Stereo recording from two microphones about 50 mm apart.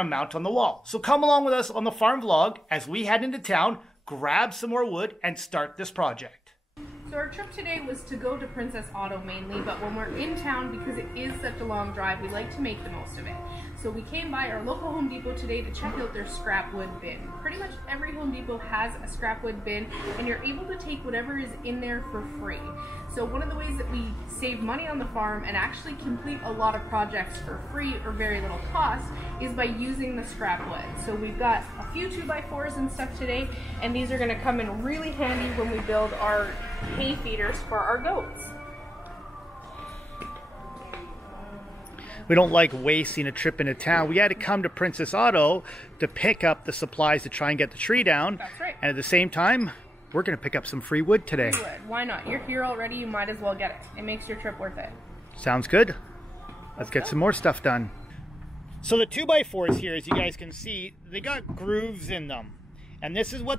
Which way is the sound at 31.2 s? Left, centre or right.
Right.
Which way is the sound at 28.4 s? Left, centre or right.
Right.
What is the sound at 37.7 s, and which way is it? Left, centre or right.
A woman's voice, left.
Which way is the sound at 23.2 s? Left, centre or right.
Right.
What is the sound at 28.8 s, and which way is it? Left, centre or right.
A woman's voice, right.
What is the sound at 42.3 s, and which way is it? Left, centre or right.
A man's voice, left.